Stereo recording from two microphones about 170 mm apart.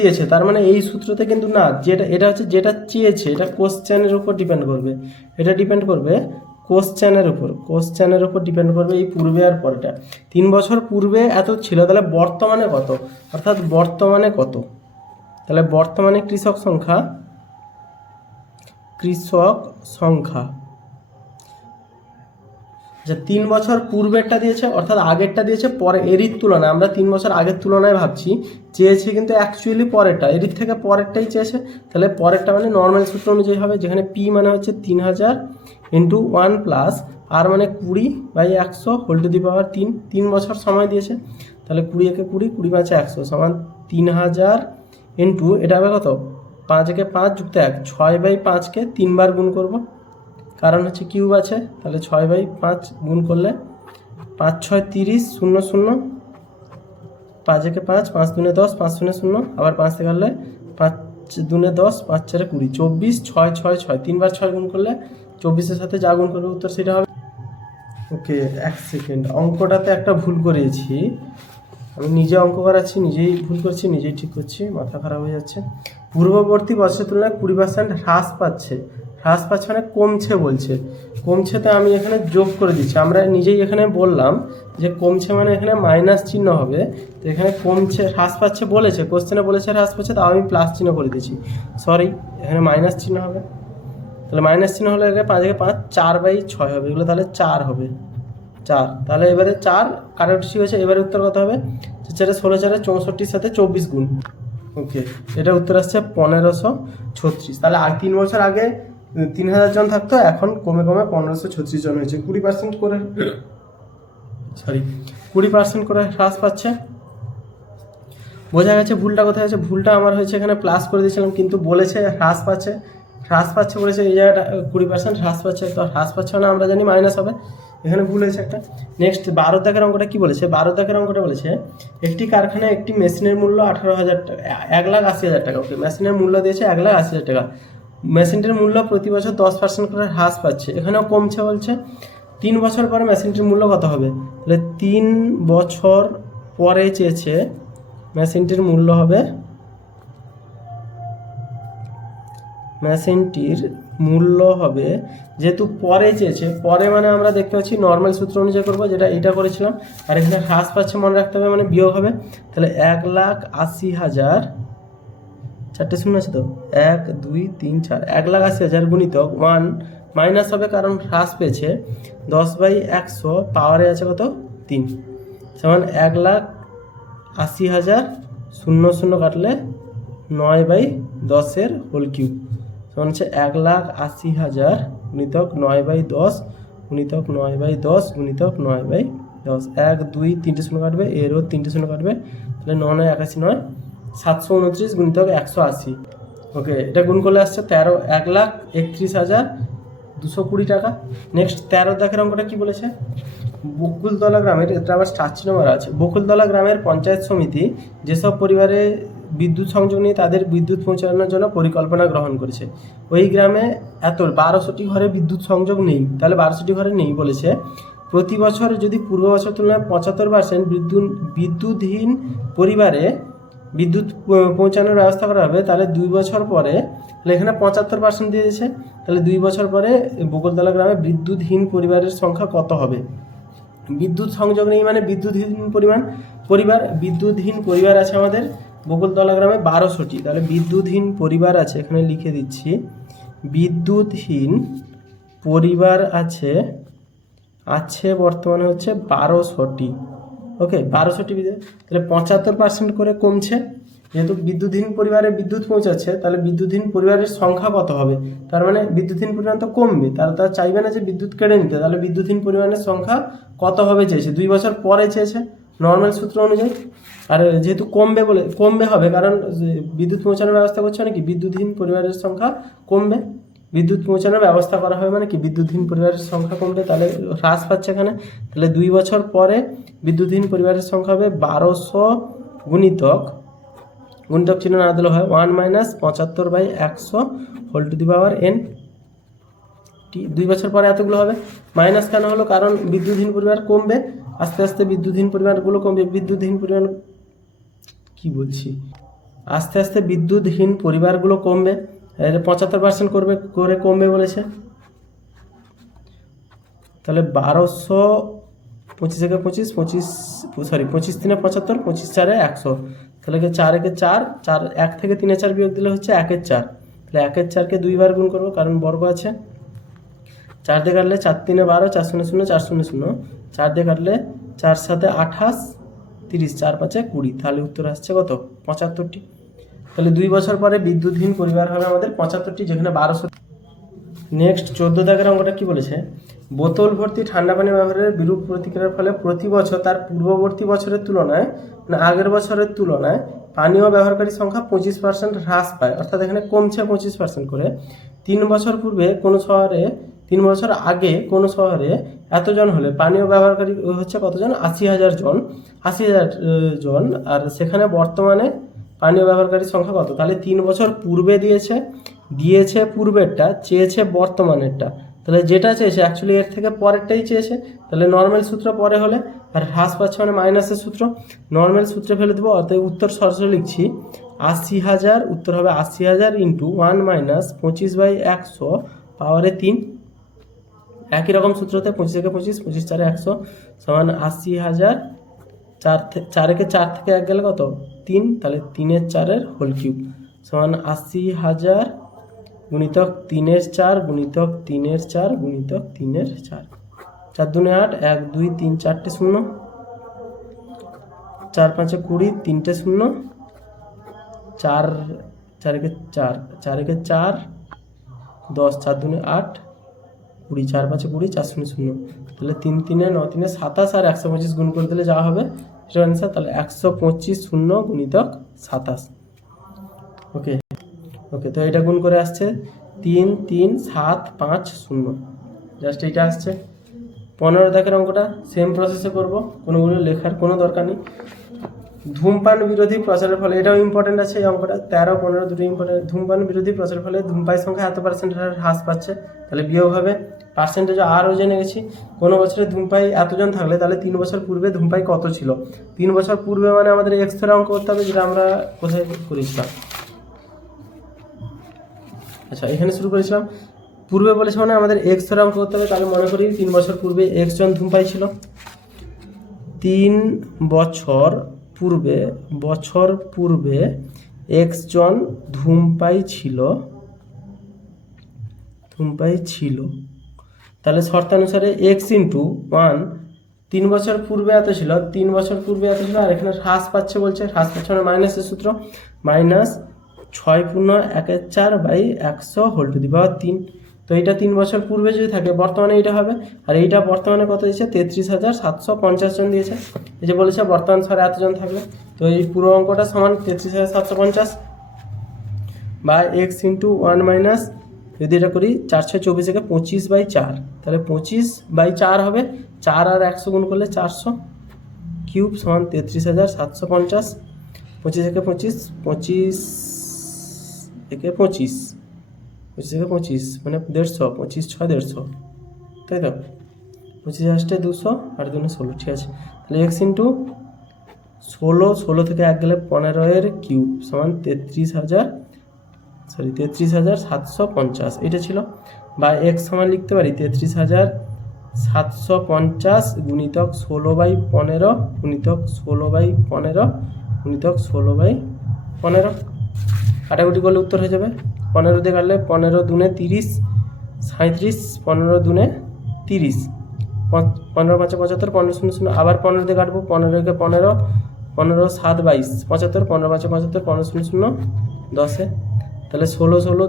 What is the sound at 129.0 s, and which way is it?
A man's voice, 40° left (ahead or behind).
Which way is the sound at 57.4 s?
40° left (ahead or behind).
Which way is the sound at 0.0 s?
30° left (ahead or behind).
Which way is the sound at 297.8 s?
35° left (ahead or behind).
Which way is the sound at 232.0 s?
35° left (ahead or behind).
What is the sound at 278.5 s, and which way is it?
Speech, 40° left (ahead or behind).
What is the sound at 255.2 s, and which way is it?
Speech, 20° left (ahead or behind).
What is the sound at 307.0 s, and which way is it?
Speech, 45° left (ahead or behind).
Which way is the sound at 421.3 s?
40° left (ahead or behind).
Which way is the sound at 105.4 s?
35° left (ahead or behind).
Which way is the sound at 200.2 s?
25° left (ahead or behind).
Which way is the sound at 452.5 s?
25° left (ahead or behind).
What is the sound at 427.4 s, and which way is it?
Speech, 40° left (ahead or behind).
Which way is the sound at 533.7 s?
40° left (ahead or behind).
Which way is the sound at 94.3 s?
35° left (ahead or behind).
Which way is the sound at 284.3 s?
30° left (ahead or behind).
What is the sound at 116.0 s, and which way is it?
A man's voice, 35° left (ahead or behind).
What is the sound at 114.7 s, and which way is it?
Speech, 30° left (ahead or behind).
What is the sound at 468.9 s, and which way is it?
Speech, 45° left (ahead or behind).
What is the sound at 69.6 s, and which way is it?
Speech, 25° left (ahead or behind).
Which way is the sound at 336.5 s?
25° left (ahead or behind).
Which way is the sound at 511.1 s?
40° left (ahead or behind).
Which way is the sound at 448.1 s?
30° left (ahead or behind).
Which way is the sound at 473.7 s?
30° left (ahead or behind).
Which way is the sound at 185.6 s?
45° left (ahead or behind).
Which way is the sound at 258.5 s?
25° left (ahead or behind).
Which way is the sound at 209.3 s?
40° left (ahead or behind).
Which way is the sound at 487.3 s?
45° left (ahead or behind).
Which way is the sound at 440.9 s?
25° left (ahead or behind).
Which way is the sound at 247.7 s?
45° left (ahead or behind).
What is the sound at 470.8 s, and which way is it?
Speech, 45° left (ahead or behind).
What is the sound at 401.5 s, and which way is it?
Speech, 45° left (ahead or behind).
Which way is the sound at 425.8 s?
25° left (ahead or behind).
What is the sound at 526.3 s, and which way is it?
Speech, 40° left (ahead or behind).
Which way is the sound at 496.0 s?
40° left (ahead or behind).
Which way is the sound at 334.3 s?
40° left (ahead or behind).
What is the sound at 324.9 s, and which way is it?
Speech, 40° left (ahead or behind).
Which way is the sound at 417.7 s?
35° left (ahead or behind).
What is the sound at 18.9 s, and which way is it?
Speech, 40° left (ahead or behind).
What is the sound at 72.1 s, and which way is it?
A man's voice, 25° left (ahead or behind).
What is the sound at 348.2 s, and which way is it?
Speech, 25° left (ahead or behind).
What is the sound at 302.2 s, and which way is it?
Speech, 40° left (ahead or behind).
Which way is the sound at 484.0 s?
30° left (ahead or behind).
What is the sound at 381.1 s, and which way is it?
A man's voice, 40° left (ahead or behind).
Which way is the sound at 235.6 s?
40° left (ahead or behind).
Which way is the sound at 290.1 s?
35° left (ahead or behind).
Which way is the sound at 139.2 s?
25° left (ahead or behind).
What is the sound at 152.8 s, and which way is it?
Speech, 40° left (ahead or behind).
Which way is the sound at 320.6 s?
40° left (ahead or behind).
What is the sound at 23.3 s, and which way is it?
A man's voice, 20° left (ahead or behind).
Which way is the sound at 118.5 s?
30° left (ahead or behind).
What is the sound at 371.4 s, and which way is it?
A man's voice, 45° left (ahead or behind).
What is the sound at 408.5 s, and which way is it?
Speech, 45° left (ahead or behind).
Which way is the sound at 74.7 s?
25° left (ahead or behind).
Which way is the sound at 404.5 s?
45° left (ahead or behind).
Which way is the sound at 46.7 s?
35° left (ahead or behind).